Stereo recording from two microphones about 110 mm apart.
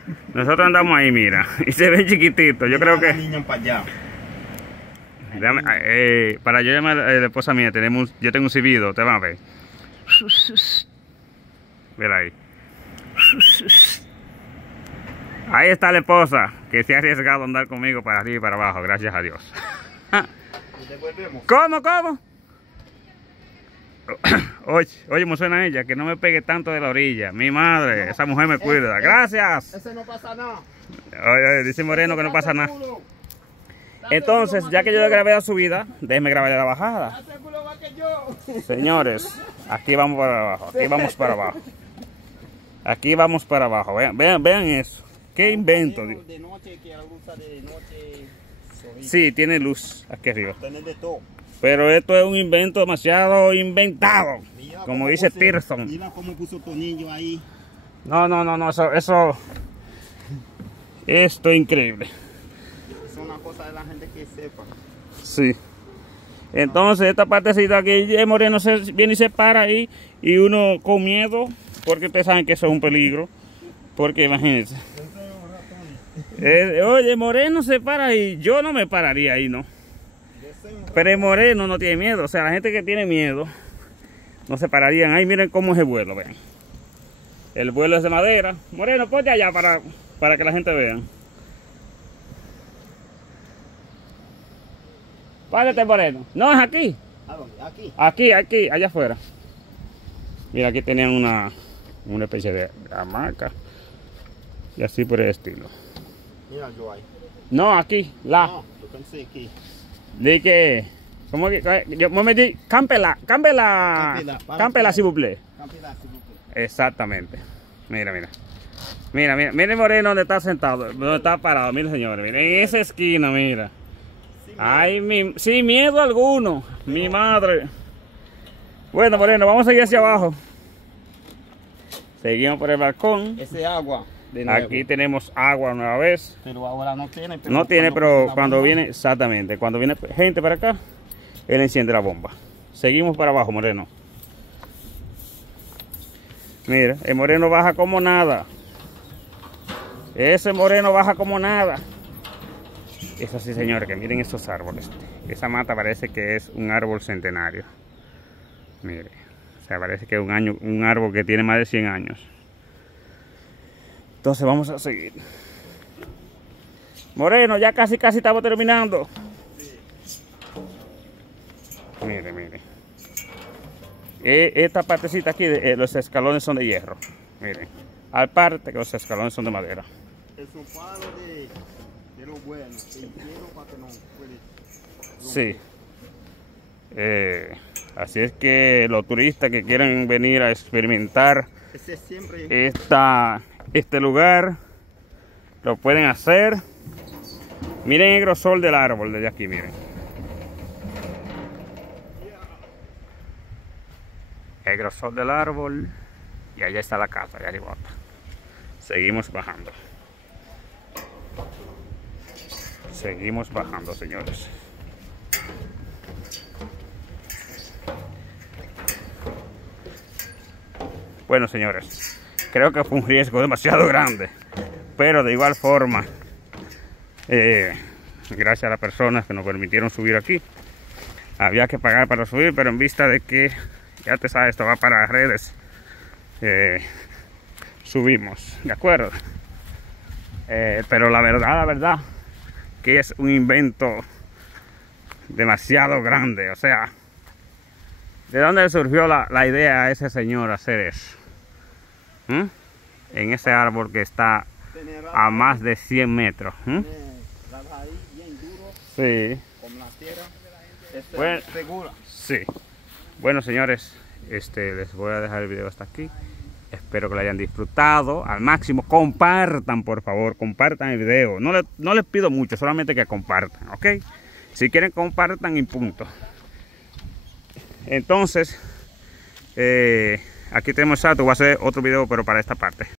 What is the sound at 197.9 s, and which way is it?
Speech, 40° right (ahead or behind).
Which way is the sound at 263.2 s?
15° right (ahead or behind).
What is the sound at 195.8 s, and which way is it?
Speech, 40° right (ahead or behind).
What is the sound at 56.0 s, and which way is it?
Speech, 90° right.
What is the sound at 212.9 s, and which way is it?
Speech, 30° right (ahead or behind).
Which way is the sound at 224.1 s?
25° right (ahead or behind).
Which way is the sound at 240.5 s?
40° right (ahead or behind).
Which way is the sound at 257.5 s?
45° right (ahead or behind).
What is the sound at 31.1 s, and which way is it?
Speech, 15° right (ahead or behind).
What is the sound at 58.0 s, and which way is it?
Speech, 40° right (ahead or behind).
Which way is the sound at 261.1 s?
5° left (ahead or behind).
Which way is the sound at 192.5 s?
30° right (ahead or behind).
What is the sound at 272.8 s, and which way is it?
Speech, 45° right (ahead or behind).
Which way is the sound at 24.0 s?
10° right (ahead or behind).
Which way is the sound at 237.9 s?
60° right (ahead or behind).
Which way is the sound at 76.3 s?
30° right (ahead or behind).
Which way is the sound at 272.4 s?
30° right (ahead or behind).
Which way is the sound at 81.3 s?
45° right (ahead or behind).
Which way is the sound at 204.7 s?
20° right (ahead or behind).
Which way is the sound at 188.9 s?
45° right (ahead or behind).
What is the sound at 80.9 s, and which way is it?
Speech, 25° right (ahead or behind).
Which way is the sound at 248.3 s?
20° right (ahead or behind).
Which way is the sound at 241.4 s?
45° right (ahead or behind).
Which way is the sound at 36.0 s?
35° right (ahead or behind).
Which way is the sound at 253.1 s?
15° right (ahead or behind).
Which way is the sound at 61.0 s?
55° right (ahead or behind).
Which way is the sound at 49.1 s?
35° right (ahead or behind).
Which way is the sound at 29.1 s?
35° right (ahead or behind).